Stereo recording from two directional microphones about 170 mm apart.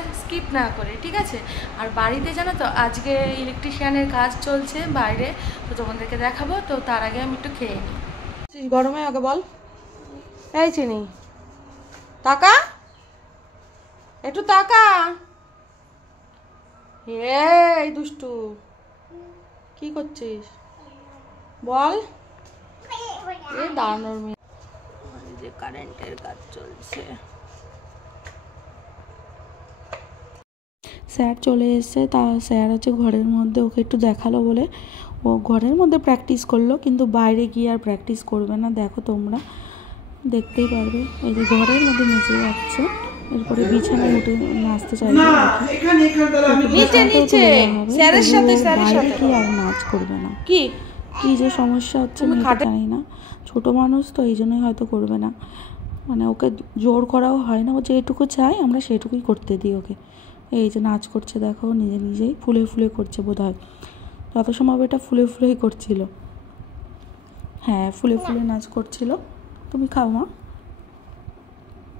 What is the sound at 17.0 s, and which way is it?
A woman's voice, 5° right (ahead or behind).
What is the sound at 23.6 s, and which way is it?
Speech, 5° right (ahead or behind).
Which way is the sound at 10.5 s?
10° right (ahead or behind).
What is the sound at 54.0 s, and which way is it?
Speech, 50° left (ahead or behind).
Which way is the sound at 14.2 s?
5° right (ahead or behind).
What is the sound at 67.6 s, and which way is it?
A woman's voice, 55° left (ahead or behind).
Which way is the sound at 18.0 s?
5° right (ahead or behind).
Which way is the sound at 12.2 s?
5° right (ahead or behind).